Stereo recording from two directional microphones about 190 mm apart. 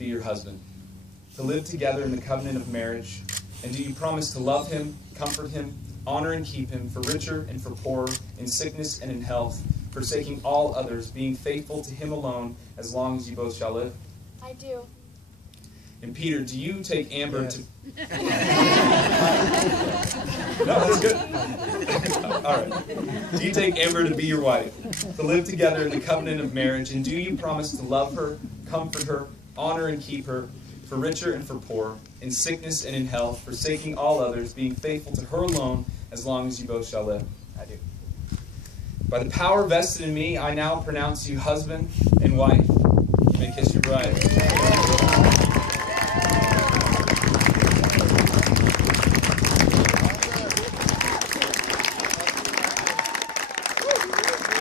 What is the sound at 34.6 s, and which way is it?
Speech, 45° right (ahead or behind).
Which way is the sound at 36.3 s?
Centre (ahead or behind).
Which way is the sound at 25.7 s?
5° right (ahead or behind).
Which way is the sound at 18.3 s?
50° right (ahead or behind).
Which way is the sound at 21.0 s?
50° right (ahead or behind).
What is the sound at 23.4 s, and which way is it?
A man's voice, centre (ahead or behind).